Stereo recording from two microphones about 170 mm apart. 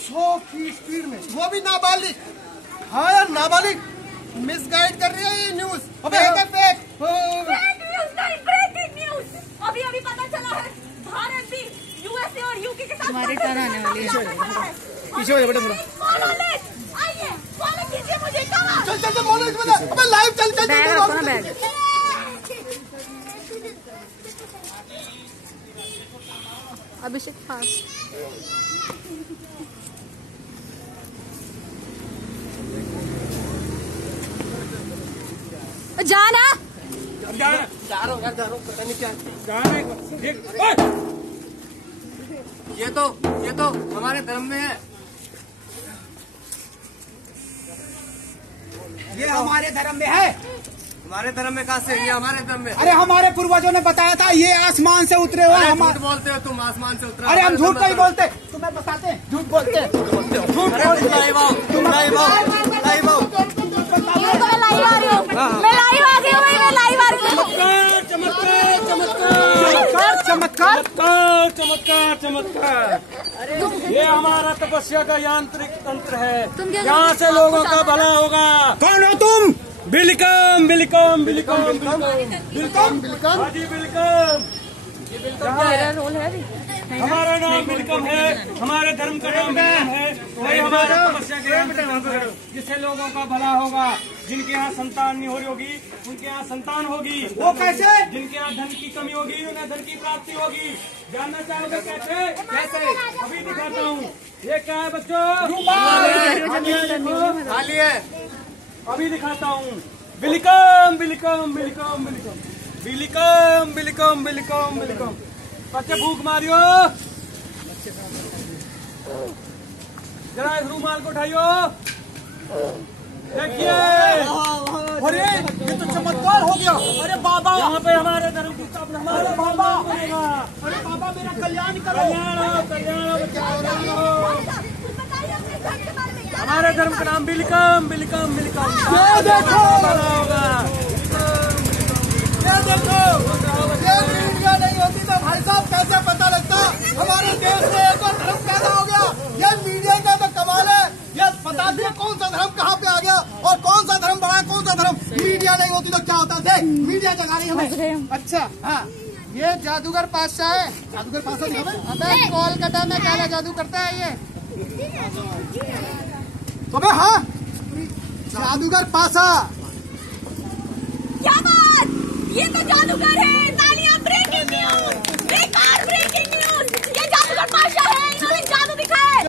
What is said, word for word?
सौ की स्पीड में, वो भी नाबालिग। हाँ यार नाबालिग मिसगाइड कर रही है ये न्यूज। अबे फेक फेक न्यूज नहीं, ब्रेकिंग न्यूज। अभी अभी पता चला है भारत भी यूएसए और यूके के साथ हमारी टर्न आने वाली है। पीछे हो जा बेटा थोड़ा। आइए फॉलो कीजिए मुझे। चल चल चल मॉलेज बता। अबे लाइव चल चल चल बैग। अभिषेक फास्ट। जाना जा रहा हूँ यार, जा रहा हूँ, पता नहीं क्या जाना है। ये तो ये तो हमारे धर्म में है, ये हमारे धर्म में है। हमारे धर्म में कहाँ से? ये हमारे धर्म में। अरे हमारे पूर्वजों ने बताया था ये आसमान से उतरे हुए। हम झूठ बोलते हो तुम, आसमान से उतरा। अरे हम झूठ नहीं बोलते, तुम्हें बताते हैं झूठ बोलते हैं। झूठ बोलते हो तुम। लाइव आओ, लाइव आओ, लाइव आओ। मैं लाइव आ रही हूँ, मैं लाइव आ गई हूँ, मैं लाइव आ रही हूँ। चमत्कार चमत्कार चमत्कार चमत्कार चमत्कार चमत्कार। ये हमारा तपस्या का यांत्रिक तंत्र है, यहाँ से लोगों का भला होगा। कौन हो तुम? बिल्कम बिल्कम बिल्कम बिल्कम बिल्कम बिल्कम हाजी बिल्कम। रोल है हमारा नाम बिल्कम है, हमारे धर्म का नाम बिल्कम है। वही हमारा तपस्या के जिससे लोगों का भला होगा। जिनके यहाँ संतान नहीं हो रही होगी उनके यहाँ संतान होगी। वो कैसे? जिनके यहाँ धन की कमी होगी उन्हें धन की प्राप्ति होगी। जानना चाहोगे कैसे? कैसे? अभी दिखाता हूँ। ये क्या है बच्चों? खाली है, अभी दिखाता हूँ। बिल्कम बिल्कम बिल्कम बिल्कम बिल्कम बिल्कम बिल्कम बिल्कम। बच्चे भूख मारियो, जरा इस रूमाल को उठाइयो। देखिए, अरे ये तो चमत्कार हो गया। अरे बाबा यहाँ पे हमारे धर्म की स्थापना। हमारे बाबा, अरे बाबा मेरा कल्याण करो। कल्याण हो हमारे धर्म का नाम बिल्कम बिल्कम बिल्कम। ये देखो होगा, ये देखो, ये मीडिया नहीं होती तो भाई साहब कैसे पता लगता हमारे देश में एक और धर्म पैदा हो गया। ये मीडिया का तो कमाल है, ये बता दिया कौन सा धर्म कहाँ पे आ गया और कौन सा धर्म बढ़ा है, कौन सा धर्म। मीडिया नहीं होती तो क्या होता है? मीडिया जगा रही हमें। अच्छा हाँ, ये जादूगर पातशाह है। जादूगर पातशाह अबे कोलकाता में काला जादू करता है ये। अबे हाँ, जादूगर पासा। क्या बात, ये तो जादूगर है। तालियां। ब्रेकिंग न्यूज, बेकार ब्रेकिंग न्यूज। ये जादूगर पासा है, इन्होंने जादू दिखाया है।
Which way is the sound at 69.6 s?
15° right (ahead or behind).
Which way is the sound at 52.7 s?
35° right (ahead or behind).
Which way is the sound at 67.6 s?
45° left (ahead or behind).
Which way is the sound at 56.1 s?
10° left (ahead or behind).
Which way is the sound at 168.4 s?
25° right (ahead or behind).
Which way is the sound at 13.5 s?
75° right (ahead or behind).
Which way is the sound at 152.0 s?
5° right (ahead or behind).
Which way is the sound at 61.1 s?
30° left (ahead or behind).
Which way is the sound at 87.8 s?
5° right (ahead or behind).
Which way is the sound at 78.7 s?
60° right (ahead or behind).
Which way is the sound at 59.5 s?
5° right (ahead or behind).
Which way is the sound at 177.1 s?
10° right (ahead or behind).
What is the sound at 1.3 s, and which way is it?
A man's voice, 15° left (ahead or behind).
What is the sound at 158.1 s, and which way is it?
Speech, 5° right (ahead or behind).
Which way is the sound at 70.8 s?
30° left (ahead or behind).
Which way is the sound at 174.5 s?
40° left (ahead or behind).